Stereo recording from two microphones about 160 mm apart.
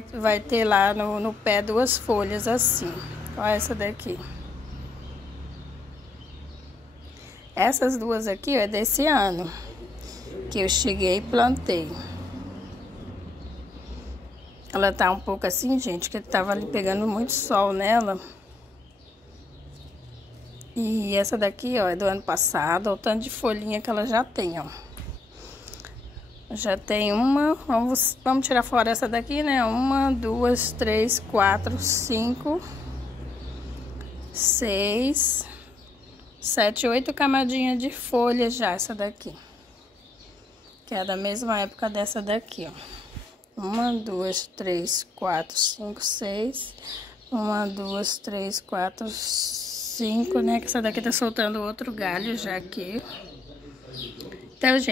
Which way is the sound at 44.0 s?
25° right (ahead or behind).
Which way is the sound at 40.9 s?
25° right (ahead or behind).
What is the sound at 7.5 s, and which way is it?
A woman's voice, 15° right (ahead or behind).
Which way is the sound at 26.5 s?
10° right (ahead or behind).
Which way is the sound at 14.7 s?
20° right (ahead or behind).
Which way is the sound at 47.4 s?
20° right (ahead or behind).